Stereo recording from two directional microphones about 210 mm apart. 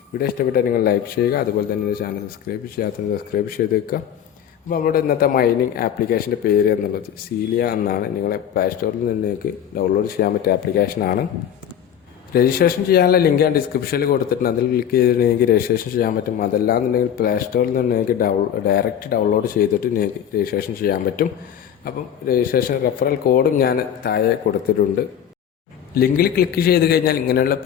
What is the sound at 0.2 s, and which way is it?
Speech, 45° left (ahead or behind).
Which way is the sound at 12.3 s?
45° left (ahead or behind).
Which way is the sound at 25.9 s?
45° left (ahead or behind).